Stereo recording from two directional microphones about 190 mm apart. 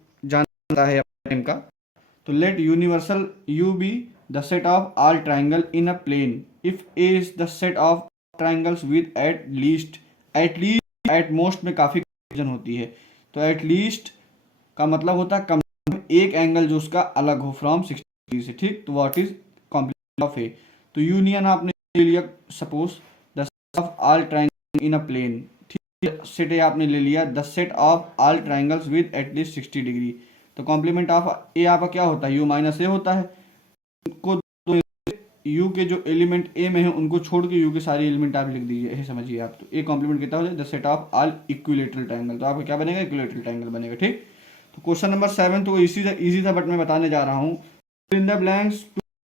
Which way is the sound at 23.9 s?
30° left (ahead or behind).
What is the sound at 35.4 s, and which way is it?
Speech, 35° left (ahead or behind).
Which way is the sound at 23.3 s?
30° left (ahead or behind).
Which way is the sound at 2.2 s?
35° left (ahead or behind).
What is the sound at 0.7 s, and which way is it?
Speech, 50° left (ahead or behind).